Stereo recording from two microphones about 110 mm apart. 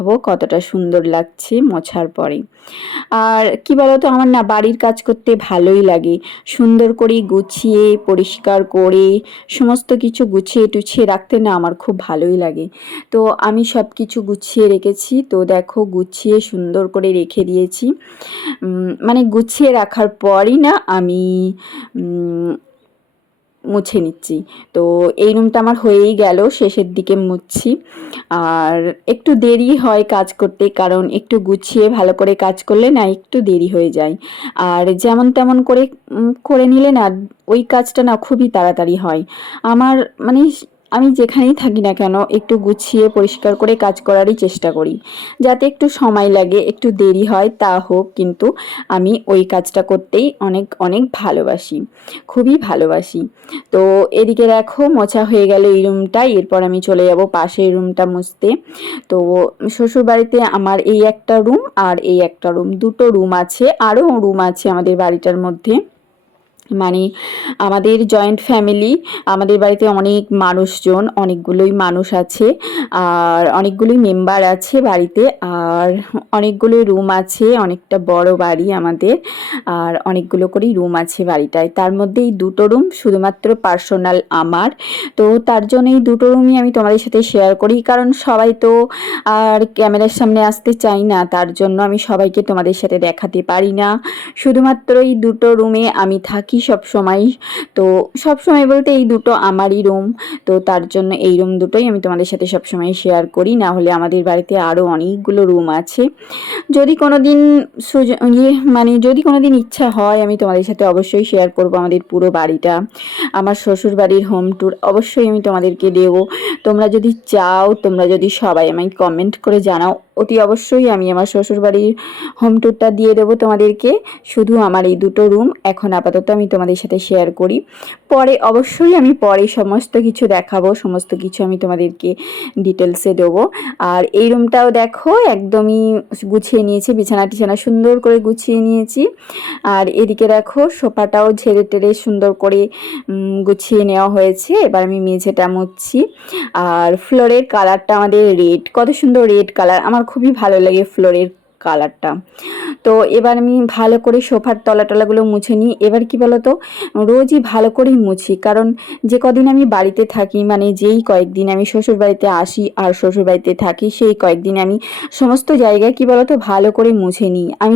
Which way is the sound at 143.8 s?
35° left (ahead or behind).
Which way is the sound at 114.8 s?
35° left (ahead or behind).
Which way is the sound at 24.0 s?
40° left (ahead or behind).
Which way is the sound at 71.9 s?
30° left (ahead or behind).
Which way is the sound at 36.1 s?
15° left (ahead or behind).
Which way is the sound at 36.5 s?
40° left (ahead or behind).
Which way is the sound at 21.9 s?
20° left (ahead or behind).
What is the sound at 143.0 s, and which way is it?
Speech, 15° left (ahead or behind).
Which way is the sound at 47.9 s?
40° left (ahead or behind).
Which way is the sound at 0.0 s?
40° left (ahead or behind).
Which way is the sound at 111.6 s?
25° left (ahead or behind).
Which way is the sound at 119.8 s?
30° left (ahead or behind).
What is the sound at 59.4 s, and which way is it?
Speech, 30° left (ahead or behind).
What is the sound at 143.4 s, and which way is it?
Speech, 30° left (ahead or behind).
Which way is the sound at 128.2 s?
25° left (ahead or behind).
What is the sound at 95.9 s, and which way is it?
Speech, 35° left (ahead or behind).